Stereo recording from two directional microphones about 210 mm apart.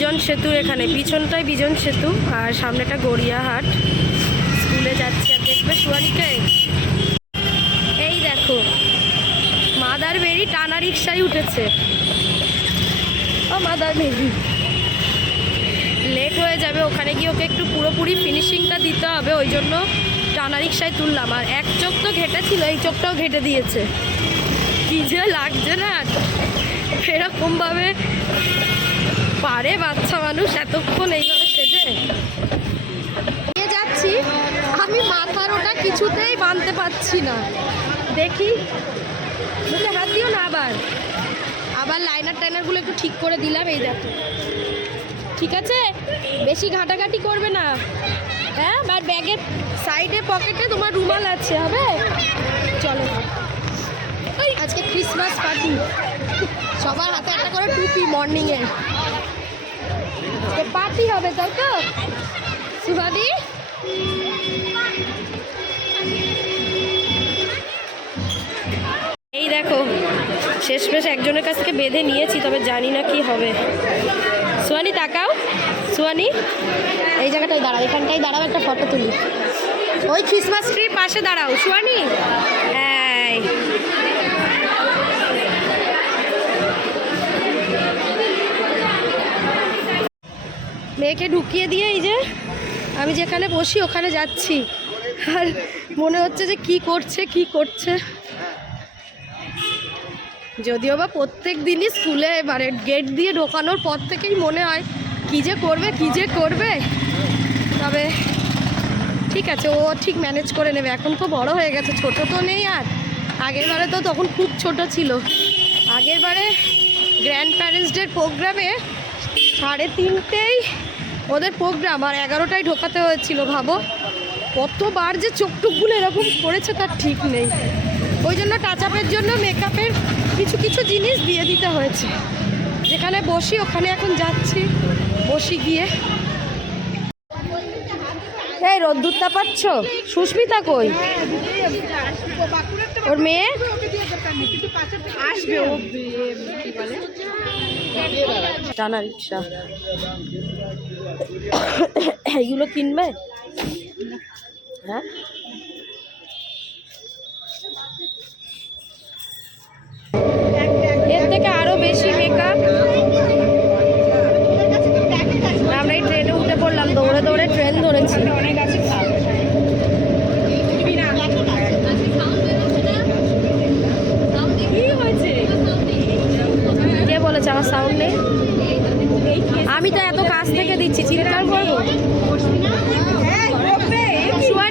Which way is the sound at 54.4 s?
20° right (ahead or behind).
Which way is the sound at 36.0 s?
10° right (ahead or behind).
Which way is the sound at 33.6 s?
10° right (ahead or behind).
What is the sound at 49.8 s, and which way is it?
Speech, 10° right (ahead or behind).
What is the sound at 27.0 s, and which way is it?
A woman's voice, 5° right (ahead or behind).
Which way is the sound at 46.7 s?
40° right (ahead or behind).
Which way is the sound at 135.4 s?
5° right (ahead or behind).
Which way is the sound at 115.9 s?
Centre (ahead or behind).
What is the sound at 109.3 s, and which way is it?
A woman's voice, centre (ahead or behind).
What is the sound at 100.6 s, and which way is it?
A woman's voice, 5° right (ahead or behind).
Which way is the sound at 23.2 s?
10° left (ahead or behind).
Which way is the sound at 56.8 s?
20° right (ahead or behind).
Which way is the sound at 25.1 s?
5° right (ahead or behind).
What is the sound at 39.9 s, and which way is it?
A woman's voice, 15° right (ahead or behind).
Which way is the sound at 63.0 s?
20° right (ahead or behind).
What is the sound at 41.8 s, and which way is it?
Speech, 20° right (ahead or behind).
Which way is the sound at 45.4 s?
40° right (ahead or behind).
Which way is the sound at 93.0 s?
Centre (ahead or behind).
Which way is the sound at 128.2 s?
5° right (ahead or behind).